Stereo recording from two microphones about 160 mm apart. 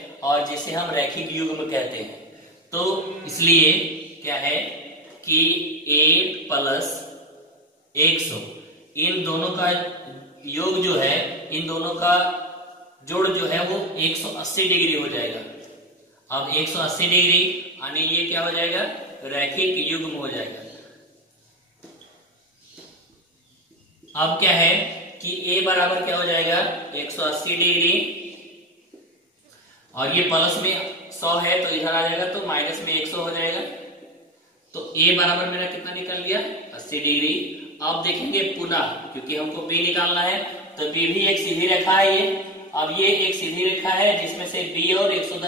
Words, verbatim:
और जिसे हम रैखिक युग्म कहते हैं। तो इसलिए क्या है कि एट प्लस एक सौ, इन दोनों का योग जो है, इन दोनों का जोड़ जो है वो एक सौ अस्सी डिग्री हो जाएगा। अब एक सौ अस्सी डिग्री यानी ये क्या हो जाएगा, रैखिक युग्म हो जाएगा। अब क्या है कि a बराबर क्या हो जाएगा, एक सौ अस्सी डिग्री, और ये प्लस में सौ है तो इधर आ जाएगा तो माइनस में एक सौ हो जाएगा। तो a बराबर मेरा कितना निकल गया, अस्सी डिग्री। अब देखेंगे पुनः, क्योंकि हमको b निकालना है, तो b भी एक सीधी रेखा है ये। अब ये एक सीधी रेखा है जिसमें से b और एक सौ दस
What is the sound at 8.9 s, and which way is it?
A man's voice, 15° left (ahead or behind).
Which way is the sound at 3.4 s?
15° left (ahead or behind).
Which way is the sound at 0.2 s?
20° left (ahead or behind).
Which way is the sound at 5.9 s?
15° left (ahead or behind).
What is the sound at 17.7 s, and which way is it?
A man's voice, 15° left (ahead or behind).